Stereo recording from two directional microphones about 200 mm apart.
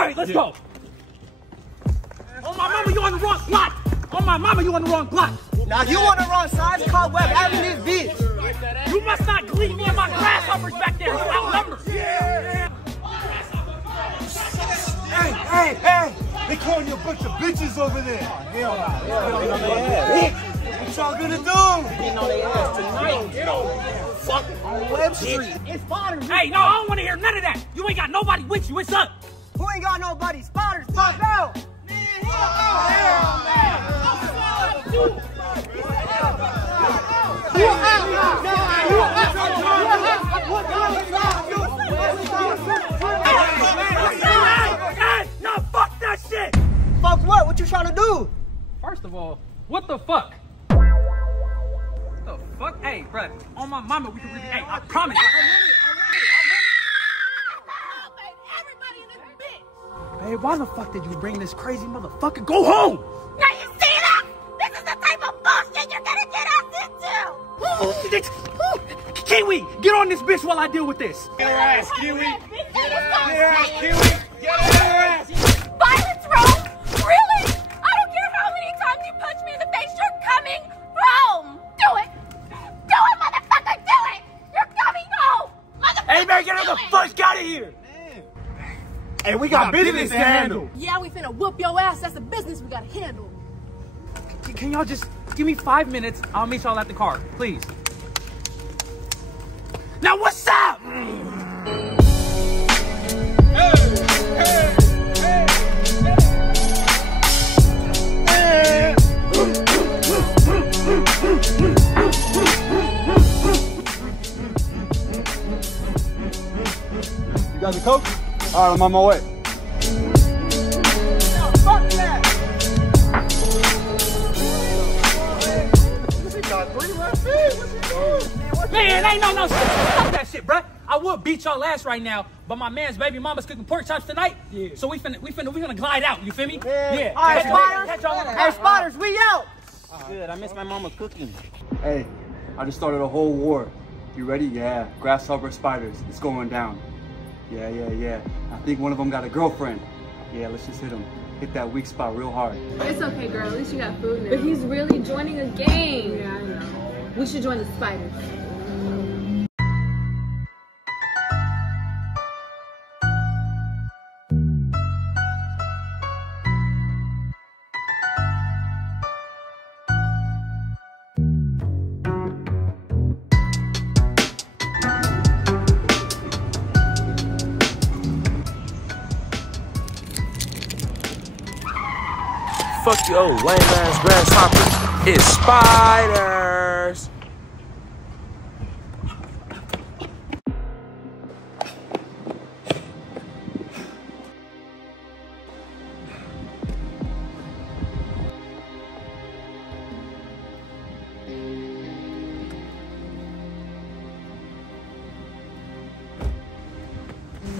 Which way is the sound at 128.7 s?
Centre (ahead or behind).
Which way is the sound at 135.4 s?
Centre (ahead or behind).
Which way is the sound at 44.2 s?
15° left (ahead or behind).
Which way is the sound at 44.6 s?
5° right (ahead or behind).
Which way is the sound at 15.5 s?
Centre (ahead or behind).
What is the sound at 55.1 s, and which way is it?
Screaming, 20° left (ahead or behind).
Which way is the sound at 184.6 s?
Centre (ahead or behind).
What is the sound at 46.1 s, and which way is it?
Music, 5° right (ahead or behind).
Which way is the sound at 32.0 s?
30° left (ahead or behind).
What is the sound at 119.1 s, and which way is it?
Music, centre (ahead or behind).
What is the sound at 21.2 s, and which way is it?
Speech, 5° right (ahead or behind).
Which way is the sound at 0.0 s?
10° right (ahead or behind).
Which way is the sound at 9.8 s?
15° right (ahead or behind).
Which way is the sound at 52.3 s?
5° right (ahead or behind).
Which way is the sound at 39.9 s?
Centre (ahead or behind).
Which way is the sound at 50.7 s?
Centre (ahead or behind).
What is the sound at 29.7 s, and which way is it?
Music, 5° right (ahead or behind).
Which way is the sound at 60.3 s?
5° right (ahead or behind).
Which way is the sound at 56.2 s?
5° right (ahead or behind).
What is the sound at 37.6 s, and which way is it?
Music, centre (ahead or behind).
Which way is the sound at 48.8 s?
5° left (ahead or behind).